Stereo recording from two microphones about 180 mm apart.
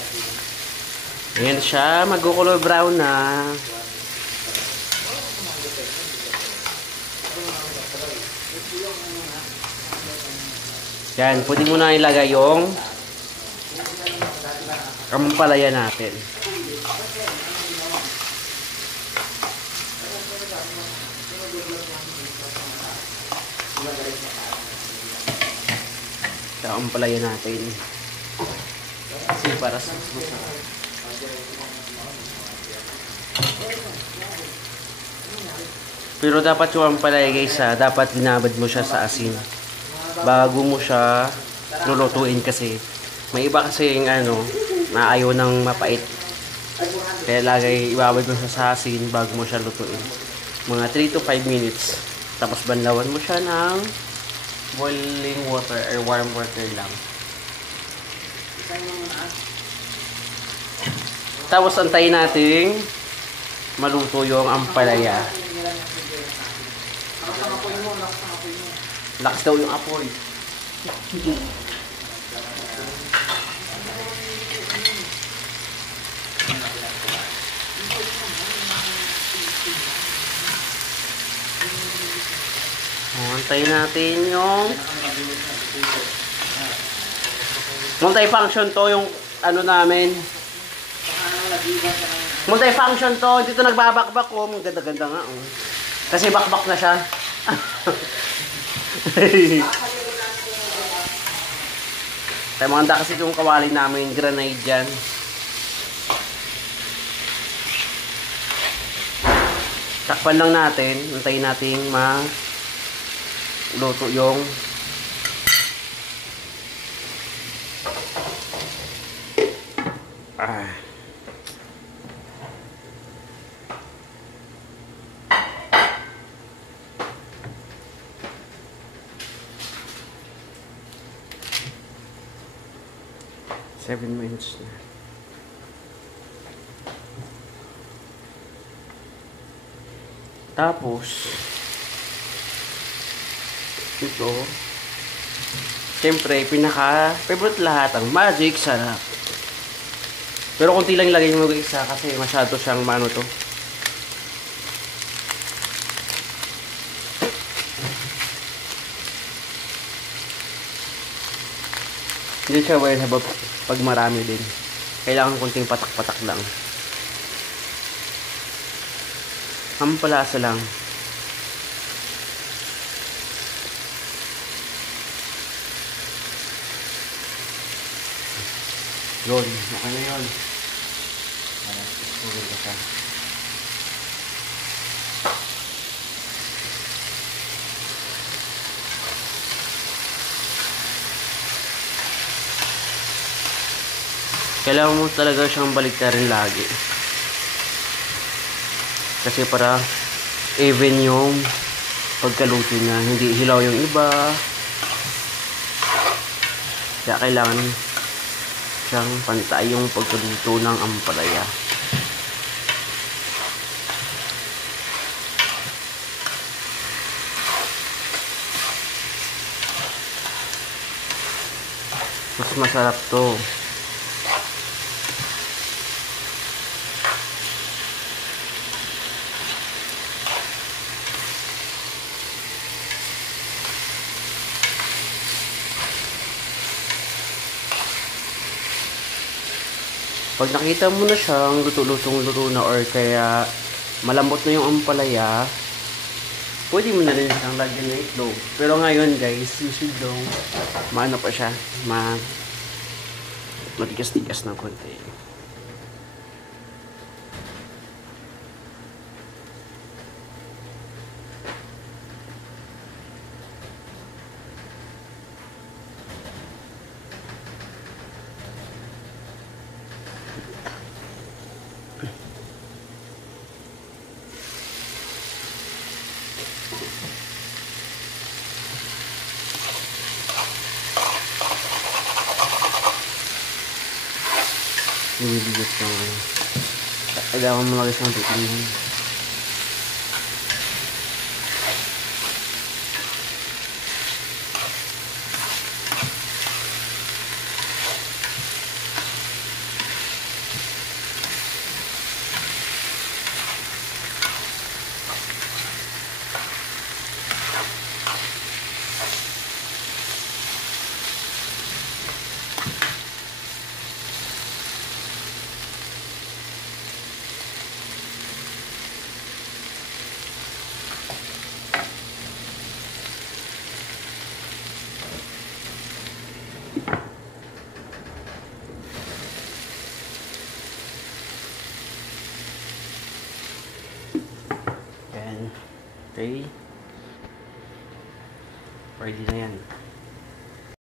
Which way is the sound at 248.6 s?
15° left (ahead or behind).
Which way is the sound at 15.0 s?
5° right (ahead or behind).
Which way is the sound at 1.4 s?
5° right (ahead or behind).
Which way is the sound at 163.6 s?
Centre (ahead or behind).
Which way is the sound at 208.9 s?
Centre (ahead or behind).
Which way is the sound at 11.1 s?
5° right (ahead or behind).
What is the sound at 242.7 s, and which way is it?
Stir, 15° right (ahead or behind).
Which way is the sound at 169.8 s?
5° right (ahead or behind).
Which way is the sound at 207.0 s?
10° right (ahead or behind).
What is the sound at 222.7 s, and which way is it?
Speech, centre (ahead or behind).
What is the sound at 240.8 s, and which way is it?
Stir, 10° right (ahead or behind).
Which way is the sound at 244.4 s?
20° right (ahead or behind).